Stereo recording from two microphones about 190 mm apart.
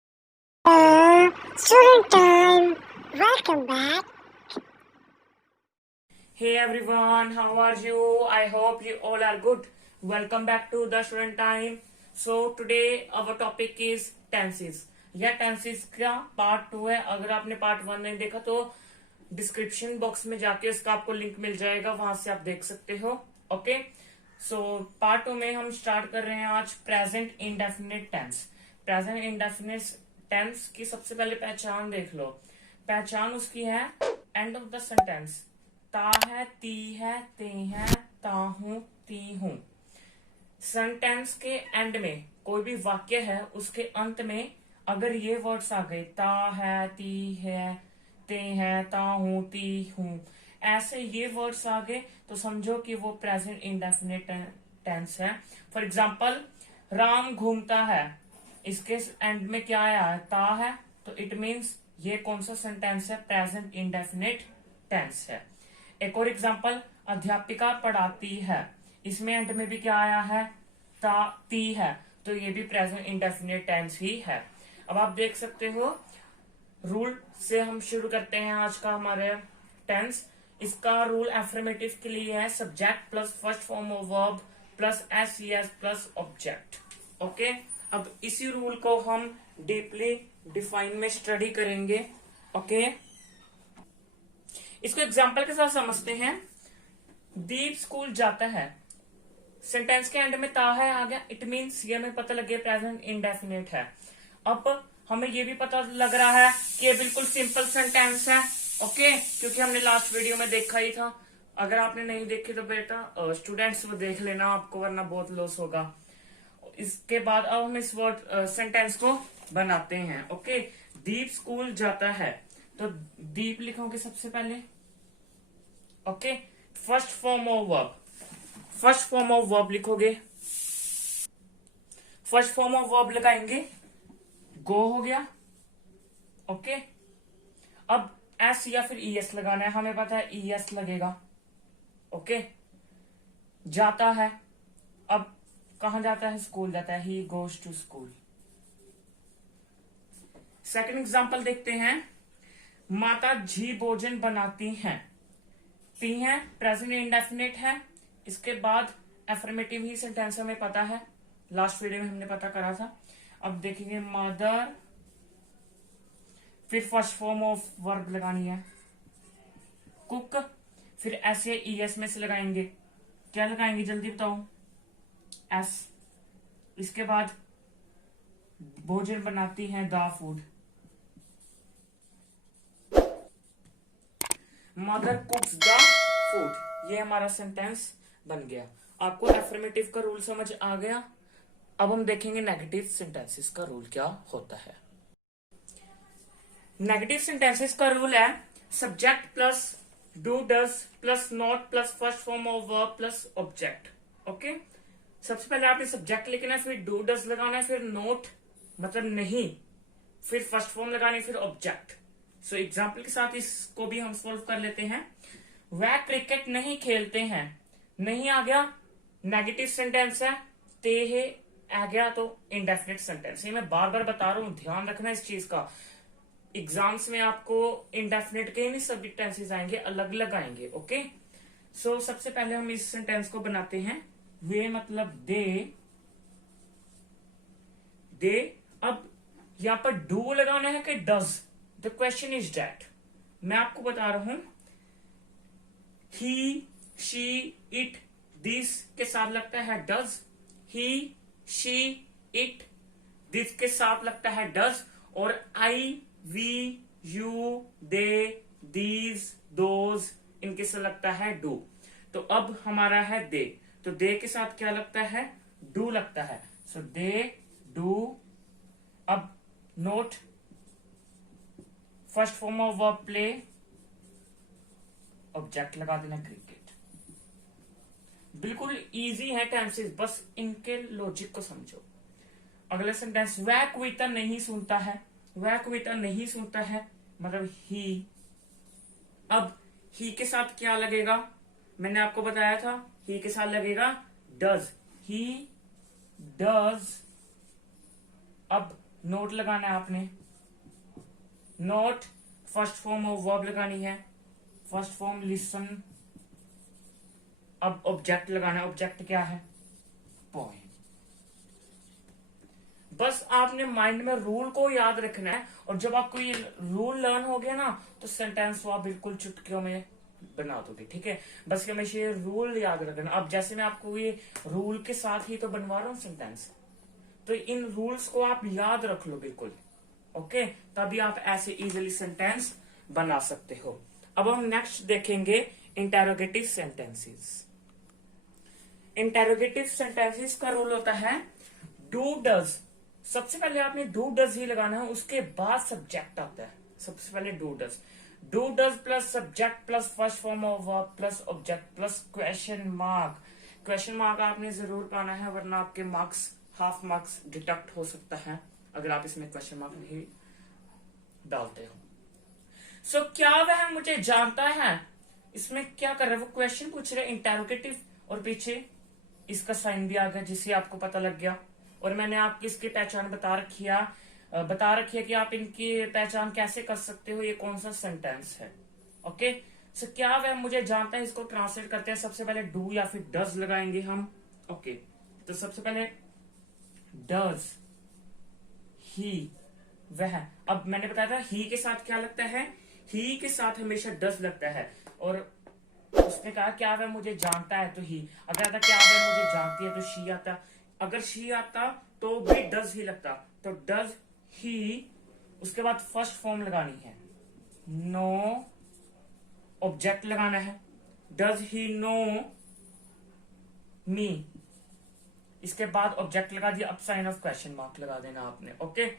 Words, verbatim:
Uh, student time. Welcome back. Hey everyone, how are you? I hope you all are good. Welcome back to the student time. So today our topic is tenses. यह tenses का part two है. अगर आपने part one नहीं देखा तो description box में जाके उसका आपको लिंक मिल जाएगा, वहां से आप देख सकते हो. ओके, सो पार्ट टू में हम स्टार्ट कर रहे हैं आज present indefinite tense. Present indefinite tense की सबसे पहले पहचान देख लो. पहचान उसकी है एंड ऑफ द सेंटेंस. ता है, ती है, ते है, ता हूं, ती हूं. सेंटेंस के एंड में कोई भी वाक्य है, उसके अंत में अगर ये वर्ड्स आ गए, ता है, ती है, ते है, ता हूं, ती हूं, ऐसे ये वर्ड्स आ गए तो समझो कि वो प्रेजेंट इंडेफिनिट टेंस है. फॉर एग्जाम्पल, राम घूमता है, इसके एंड में क्या आया, ता है, तो इट मीन्स ये कौन सा सेंटेंस है, प्रेजेंट इंडेफिनिट टेंस है. एक और एग्जाम्पल, अध्यापिका पढ़ाती है, इसमें एंड में भी क्या आया है, ता, ती है, तो ये भी प्रेजेंट इंडेफिनिट टेंस ही है. अब आप देख सकते हो, रूल से हम शुरू करते हैं आज का हमारे टेंस. इसका रूल एफर्मेटिव के लिए है subject plus first form of verb plus S C S plus object. Okay, अब इसी रूल को हम डीपली डिफाइन में स्टडी करेंगे. ओके, इसको एग्जांपल के साथ समझते हैं. दीप स्कूल जाता है, सेंटेंस के एंड में ता है आ गया, इट मीन्स ये हमें पता लग गया प्रेजेंट इंडेफिनिट है. अब हमें ये भी पता लग रहा है कि ये बिल्कुल सिंपल सेंटेंस है. ओके, क्योंकि हमने लास्ट वीडियो में देखा ही था. अगर आपने नहीं देखे तो बेटा स्टूडेंट्स वो देख लेना, आपको वरना बहुत लॉस होगा. इसके बाद अब हम इस वर्ड सेंटेंस को बनाते हैं. ओके, दीप स्कूल जाता है, तो दीप लिखोगे सबसे पहले. Okay, first form of verb, first form of verb लिखोगे. फर्स्ट फॉर्म ऑफ वर्ब लगाएंगे, गो हो गया. ओके, अब एस या फिर ई एस लगाना है, हमें पता है ई एस लगेगा. ओके, जाता है, अब कहां जाता है, स्कूल जाता है, he goes to school. Second example देखते हैं. माता जी भोजन बनाती हैं, ती है, प्रेजेंट इंडेफिनिट है. इसके बाद एफर्मेटिव ही सेंटेंस हमें पता है, लास्ट वीडियो में हमने पता करा था. अब देखेंगे मदर, फिर फर्स्ट फॉर्म ऑफ वर्ब लगानी है कुक, फिर एस या ई एस में से लगाएंगे. क्या लगाएंगे जल्दी बताओ, एस. इसके बाद भोजन बनाती हैं, the food. Mother कुक्स the food, ये हमारा सेंटेंस बन गया. आपको एफर्मेटिव का रूल समझ आ गया. अब हम देखेंगे नेगेटिव सेंटेंसेस का रूल क्या होता है. नेगेटिव सेंटेंसेस का रूल है subject plus do does plus not plus first form of verb plus object. Okay, सबसे पहले आपने सब्जेक्ट लिखना है, फिर डू डज लगाना है, फिर नॉट मतलब नहीं, फिर फर्स्ट फॉर्म लगानी, फिर ऑब्जेक्ट. सो एग्जाम्पल के साथ इसको भी हम सॉल्व कर लेते हैं. वह क्रिकेट नहीं खेलते हैं, नहीं आ गया, नेगेटिव सेंटेंस है. ते है आ गया तो इंडेफिनिट सेंटेंस. ये मैं बार बार बता रहा हूं, ध्यान रखना इस चीज का. एग्जाम्स में आपको इंडेफिनिट के नहीं सभी टेंसेस आएंगे, अलग अलग आएंगे। ओके, सो so, सबसे पहले हम इस सेंटेंस को बनाते हैं। वे मतलब दे, दे। अब यहां पर डू लगाना है कि does? The question is that. मैं आपको बता रहा हूं, ही, शी, इट, दिस के साथ लगता है does. He, she, it, this के साथ लगता है डज। और आई, we, you, they, these, those, इनके साथ लगता है डू। तो अब हमारा है दे, तो दे के साथ क्या लगता है? डू लगता है। सो दे, डू। अब note, first form of verb play, object लगा देना क्रिकेट। बिल्कुल इजी है टेंसेस, बस इनके लॉजिक को समझो। अगला सेंटेंस, वह कविता नहीं सुनता है। वह कविता नहीं सुनता है मतलब ही। अब ही के साथ क्या लगेगा? मैंने आपको बताया था, ही के साथ लगेगा डज। He does. अब नोट लगाना है आपने। Node first form of verb लगानी है, फर्स्ट फॉर्म लिसन। अब ऑब्जेक्ट लगाना है। ऑब्जेक्ट क्या है? पॉइंट। बस आपने माइंड में रूल को याद रखना है, और जब आपको ये रूल लर्न हो गया ना, तो सेंटेंस को आप बिल्कुल चुटकियों में बना दोगे। ठीक है, बस हमेशा ये रूल याद रखना। अब जैसे मैं आपको ये रूल के साथ ही तो बनवा रहा हूं सेंटेंस, तो इन रूल्स को आप याद रख लो बिल्कुल। ओके, तभी आप ऐसे इजीली सेंटेंस बना सकते हो। अब हम नेक्स्ट देखेंगे इंटेरोगेटिव सेंटेंसेस। इंटेरोगेटिव सेंटेंसेस का रूल होता है डू डज। सबसे पहले आपने डू डज ही लगाना है, उसके बाद सब्जेक्ट आता है। सबसे पहले do does. Do does plus subject plus first form of verb plus object plus question mark. Question mark आपने जरूर पाना है, वरना आपके मार्क्स हाफ मार्क्स डिडक्ट हो सकता है अगर आप इसमें क्वेश्चन मार्क नहीं डालते हो। सो so, क्या वह मुझे जानता है? इसमें क्या कर रहे हैं? वो क्वेश्चन पूछ रहे, इंटेरोगेटिव, और पीछे इसका साइन भी आ गया जिससे आपको पता लग गया। और मैंने आपकी इसकी पहचान बता रखी है बता रखी है कि आप इनकी पहचान कैसे कर सकते हो, ये कौन सा सेंटेंस है। ओके, सो क्या वह मुझे जानता है, इसको ट्रांसलेट करते हैं। सबसे पहले डू या फिर डज लगाएंगे हम। ओके, तो सबसे पहले डज ही, वह। अब मैंने बताया था ही के साथ क्या लगता है? ही के साथ हमेशा डज लगता है। और उसने कहा क्या वह मुझे जानता है, तो ही। अगर आता क्या वह मुझे जानती है, तो शी आता। अगर शी आता तो भी डज ही लगता, तो डज ही। उसके बाद फर्स्ट फॉर्म लगानी है, नो। ऑब्जेक्ट लगाना है, डज ही नो मी। इसके बाद ऑब्जेक्ट लगा दिया, अब साइन ऑफ क्वेश्चन मार्क लगा देना आपने। ओके,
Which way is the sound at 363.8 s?
35° right (ahead or behind).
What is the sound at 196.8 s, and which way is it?
A woman's voice, 45° right (ahead or behind).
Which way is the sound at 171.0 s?
35° right (ahead or behind).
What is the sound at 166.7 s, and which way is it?
Speech, 35° right (ahead or behind).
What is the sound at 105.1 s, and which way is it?
A woman's voice, 35° right (ahead or behind).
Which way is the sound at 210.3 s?
45° right (ahead or behind).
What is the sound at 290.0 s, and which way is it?
Speech, 55° right (ahead or behind).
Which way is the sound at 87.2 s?
50° right (ahead or behind).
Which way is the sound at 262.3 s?
55° right (ahead or behind).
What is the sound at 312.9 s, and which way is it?
Speech, 45° right (ahead or behind).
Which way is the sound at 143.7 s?
35° right (ahead or behind).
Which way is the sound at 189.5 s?
35° right (ahead or behind).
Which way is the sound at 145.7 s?
30° right (ahead or behind).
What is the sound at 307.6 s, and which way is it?
Speech, 45° right (ahead or behind).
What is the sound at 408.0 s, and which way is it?
Speech, 35° right (ahead or behind).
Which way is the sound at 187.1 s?
50° right (ahead or behind).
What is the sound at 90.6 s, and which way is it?
A woman's voice, 40° right (ahead or behind).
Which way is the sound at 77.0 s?
40° right (ahead or behind).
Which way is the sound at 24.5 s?
40° right (ahead or behind).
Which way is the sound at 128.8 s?
55° right (ahead or behind).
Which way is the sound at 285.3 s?
45° right (ahead or behind).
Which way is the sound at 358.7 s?
55° right (ahead or behind).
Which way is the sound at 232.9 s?
50° right (ahead or behind).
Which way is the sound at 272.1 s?
35° right (ahead or behind).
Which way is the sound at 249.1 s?
50° right (ahead or behind).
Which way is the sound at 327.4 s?
40° right (ahead or behind).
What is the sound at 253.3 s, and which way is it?
Speech, 50° right (ahead or behind).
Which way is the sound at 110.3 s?
50° right (ahead or behind).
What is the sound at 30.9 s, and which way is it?
Speech, 40° right (ahead or behind).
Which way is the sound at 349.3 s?
35° right (ahead or behind).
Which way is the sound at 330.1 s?
40° right (ahead or behind).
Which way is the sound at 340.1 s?
55° right (ahead or behind).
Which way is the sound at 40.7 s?
40° right (ahead or behind).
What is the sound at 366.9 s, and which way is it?
Speech, 40° right (ahead or behind).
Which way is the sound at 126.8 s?
40° right (ahead or behind).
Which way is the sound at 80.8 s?
35° right (ahead or behind).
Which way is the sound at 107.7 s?
60° right (ahead or behind).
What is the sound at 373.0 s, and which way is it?
A woman's voice, 40° right (ahead or behind).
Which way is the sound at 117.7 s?
45° right (ahead or behind).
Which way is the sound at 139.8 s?
35° right (ahead or behind).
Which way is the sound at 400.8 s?
50° right (ahead or behind).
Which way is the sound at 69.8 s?
25° right (ahead or behind).